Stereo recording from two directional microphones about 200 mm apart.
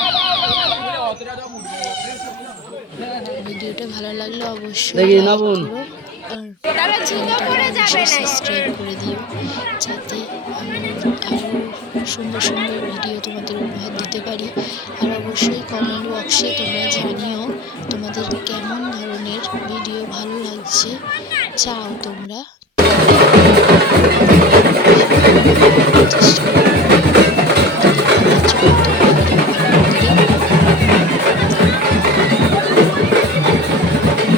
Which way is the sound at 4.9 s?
45° right (ahead or behind).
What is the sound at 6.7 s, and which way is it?
Speech, 15° left (ahead or behind).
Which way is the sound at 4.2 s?
15° left (ahead or behind).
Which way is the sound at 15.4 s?
15° left (ahead or behind).